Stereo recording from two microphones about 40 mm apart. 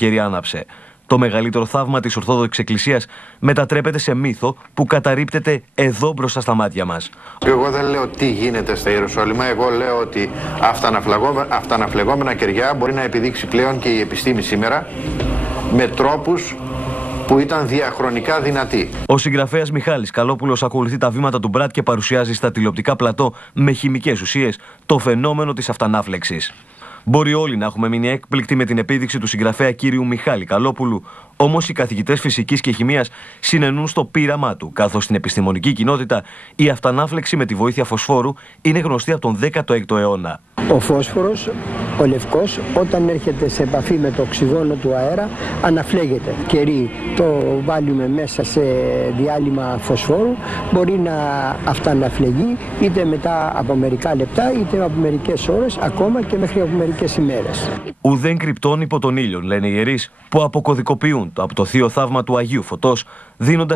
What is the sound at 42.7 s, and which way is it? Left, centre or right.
Speech, left.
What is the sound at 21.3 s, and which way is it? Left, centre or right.
Speech, left.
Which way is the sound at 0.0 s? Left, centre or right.
Left.